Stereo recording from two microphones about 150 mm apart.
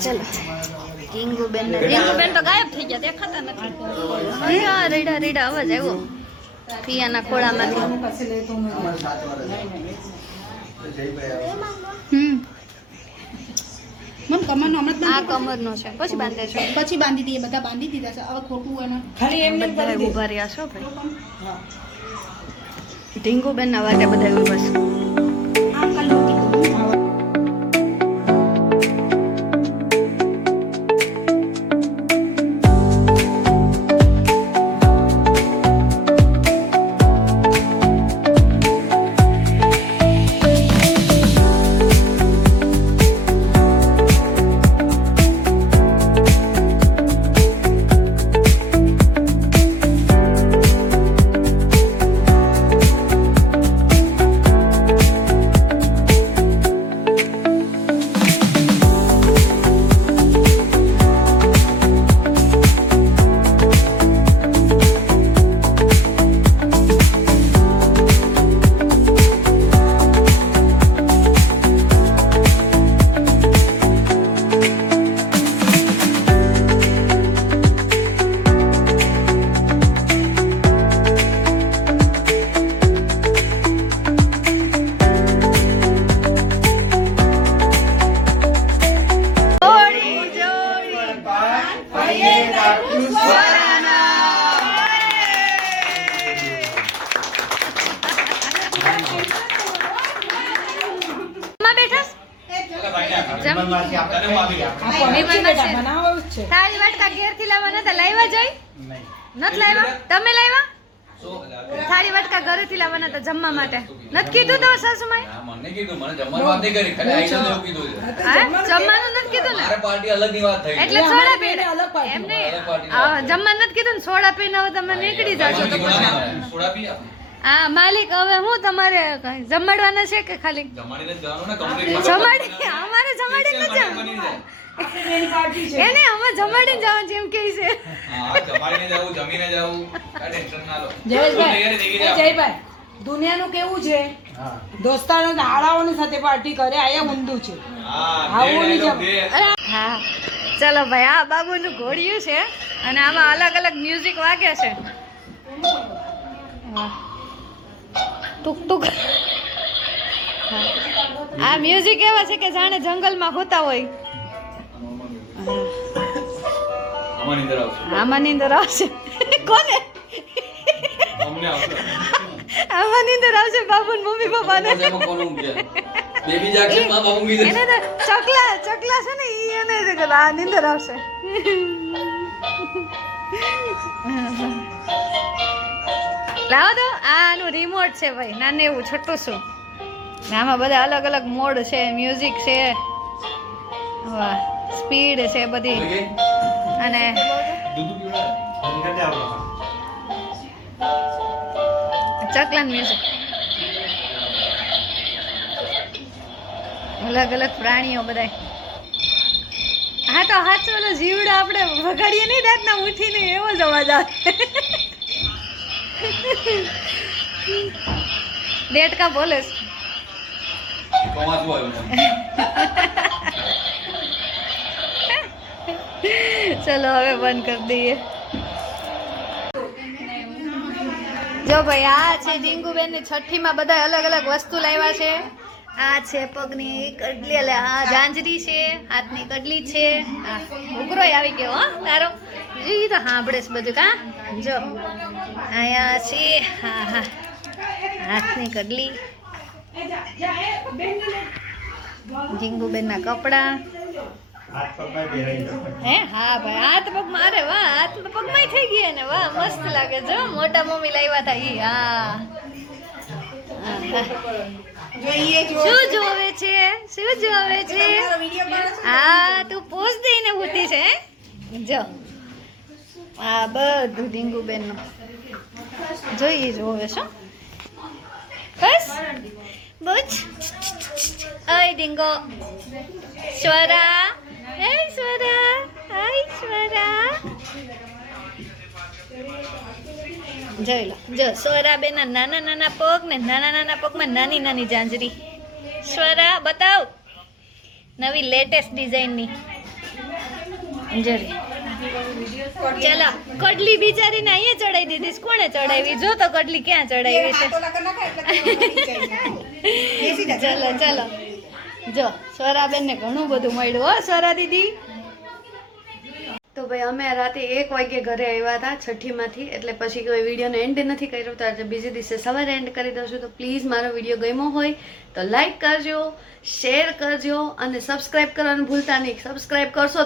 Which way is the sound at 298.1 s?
35° right (ahead or behind).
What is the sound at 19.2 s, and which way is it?
Music, 55° left (ahead or behind).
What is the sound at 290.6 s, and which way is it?
A woman's voice, 40° right (ahead or behind).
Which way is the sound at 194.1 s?
10° right (ahead or behind).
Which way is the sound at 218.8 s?
10° right (ahead or behind).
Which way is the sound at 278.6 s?
40° right (ahead or behind).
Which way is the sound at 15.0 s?
20° right (ahead or behind).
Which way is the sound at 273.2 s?
40° right (ahead or behind).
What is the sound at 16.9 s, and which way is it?
A woman's voice, 50° right (ahead or behind).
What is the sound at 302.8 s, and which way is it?
A woman's voice, 40° right (ahead or behind).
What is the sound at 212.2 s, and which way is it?
A woman's voice, 20° right (ahead or behind).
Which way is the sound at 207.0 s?
10° right (ahead or behind).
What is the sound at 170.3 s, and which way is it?
Giggle, 45° right (ahead or behind).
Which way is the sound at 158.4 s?
40° right (ahead or behind).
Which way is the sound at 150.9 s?
15° right (ahead or behind).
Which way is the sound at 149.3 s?
30° right (ahead or behind).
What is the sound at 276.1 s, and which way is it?
A woman's voice, 20° right (ahead or behind).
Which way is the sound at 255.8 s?
45° right (ahead or behind).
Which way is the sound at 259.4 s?
35° right (ahead or behind).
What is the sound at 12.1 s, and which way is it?
Speech, 70° right (ahead or behind).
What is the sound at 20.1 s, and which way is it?
A woman's voice, centre (ahead or behind).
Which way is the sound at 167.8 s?
25° right (ahead or behind).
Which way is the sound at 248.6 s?
30° right (ahead or behind).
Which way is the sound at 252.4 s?
20° right (ahead or behind).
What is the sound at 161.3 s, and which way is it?
A woman's voice, 30° right (ahead or behind).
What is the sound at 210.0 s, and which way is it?
A woman's voice, 10° right (ahead or behind).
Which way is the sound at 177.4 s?
25° right (ahead or behind).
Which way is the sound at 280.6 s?
30° right (ahead or behind).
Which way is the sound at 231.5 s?
15° right (ahead or behind).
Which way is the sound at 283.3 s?
35° right (ahead or behind).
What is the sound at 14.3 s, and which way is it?
A woman's voice, 45° right (ahead or behind).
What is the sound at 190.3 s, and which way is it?
A woman's voice, 10° right (ahead or behind).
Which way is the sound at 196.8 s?
15° right (ahead or behind).